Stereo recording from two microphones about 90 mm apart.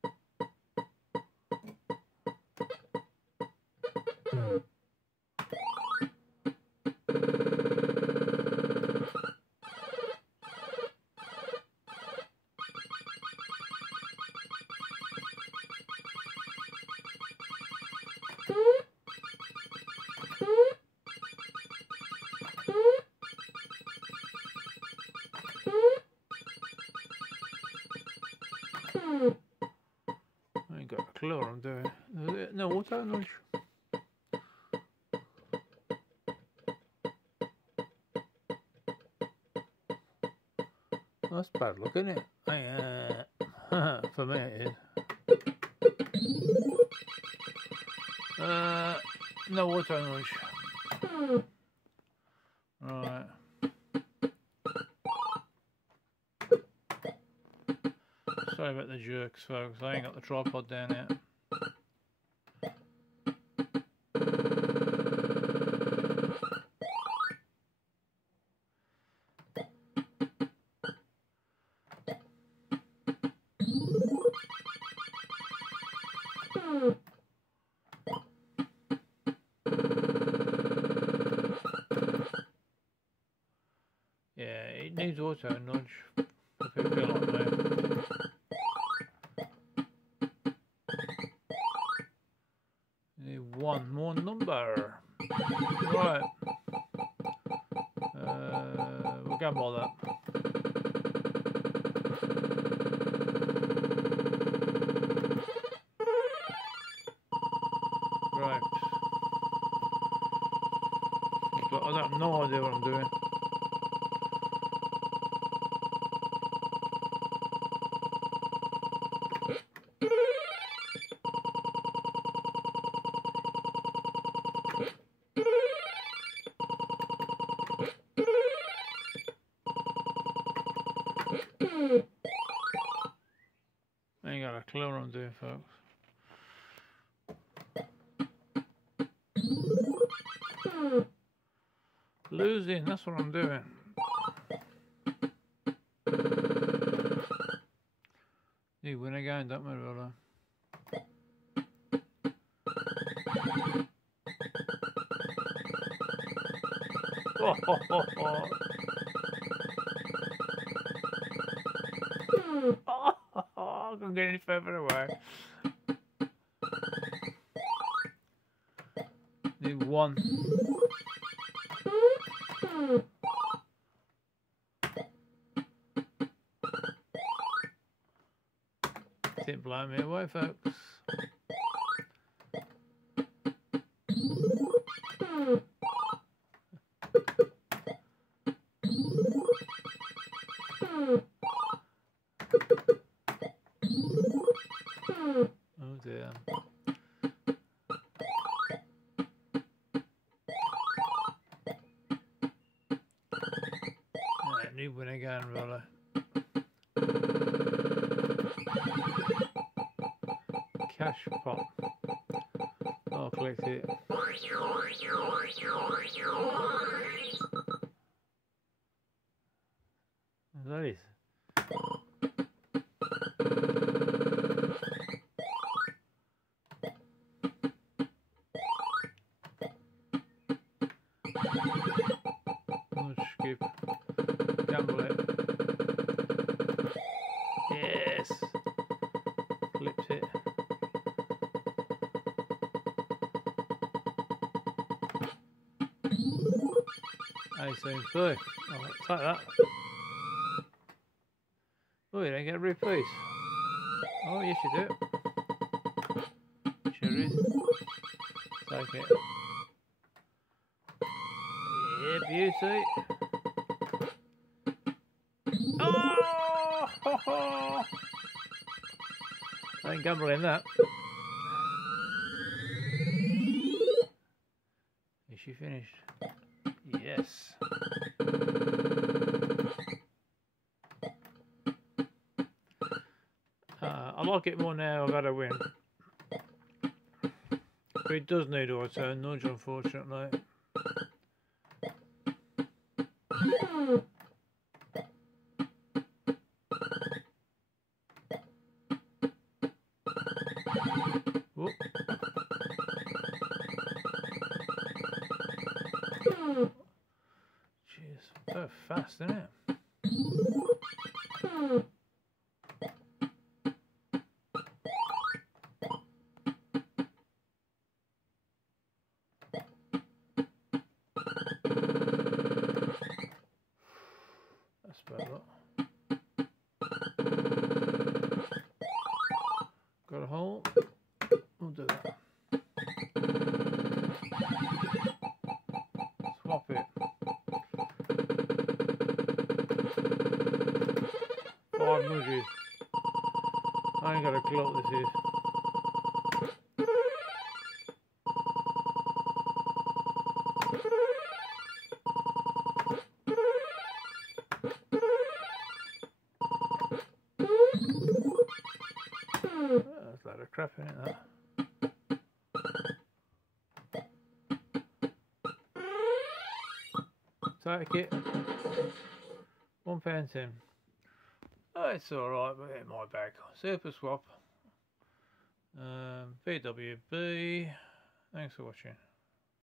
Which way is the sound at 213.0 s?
10° right (ahead or behind).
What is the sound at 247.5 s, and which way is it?
Music, centre (ahead or behind).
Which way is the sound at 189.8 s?
15° right (ahead or behind).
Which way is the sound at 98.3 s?
15° right (ahead or behind).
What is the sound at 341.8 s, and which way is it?
Music, 20° right (ahead or behind).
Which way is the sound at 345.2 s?
15° left (ahead or behind).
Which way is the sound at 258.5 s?
5° right (ahead or behind).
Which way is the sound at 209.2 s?
15° right (ahead or behind).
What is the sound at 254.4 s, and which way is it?
Music, 10° right (ahead or behind).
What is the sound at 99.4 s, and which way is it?
Speech, 10° right (ahead or behind).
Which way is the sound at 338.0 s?
5° left (ahead or behind).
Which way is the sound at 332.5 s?
Centre (ahead or behind).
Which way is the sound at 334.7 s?
20° right (ahead or behind).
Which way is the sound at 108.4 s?
5° right (ahead or behind).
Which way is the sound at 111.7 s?
15° left (ahead or behind).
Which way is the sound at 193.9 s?
Centre (ahead or behind).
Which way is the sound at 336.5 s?
10° right (ahead or behind).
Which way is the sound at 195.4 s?
5° right (ahead or behind).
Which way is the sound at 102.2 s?
5° right (ahead or behind).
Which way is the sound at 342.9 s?
10° left (ahead or behind).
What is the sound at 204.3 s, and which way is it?
Music, 5° right (ahead or behind).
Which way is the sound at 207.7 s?
10° right (ahead or behind).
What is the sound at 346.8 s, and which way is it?
Music, 5° left (ahead or behind).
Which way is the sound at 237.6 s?
15° right (ahead or behind).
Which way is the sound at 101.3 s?
10° right (ahead or behind).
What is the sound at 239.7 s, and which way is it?
Music, 10° right (ahead or behind).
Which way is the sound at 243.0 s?
Centre (ahead or behind).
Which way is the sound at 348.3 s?
10° left (ahead or behind).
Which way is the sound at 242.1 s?
15° right (ahead or behind).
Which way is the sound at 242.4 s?
40° right (ahead or behind).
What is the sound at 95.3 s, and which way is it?
Music, centre (ahead or behind).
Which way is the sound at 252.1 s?
5° right (ahead or behind).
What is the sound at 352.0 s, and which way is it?
Music, 15° left (ahead or behind).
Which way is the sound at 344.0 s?
20° right (ahead or behind).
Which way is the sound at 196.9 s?
Centre (ahead or behind).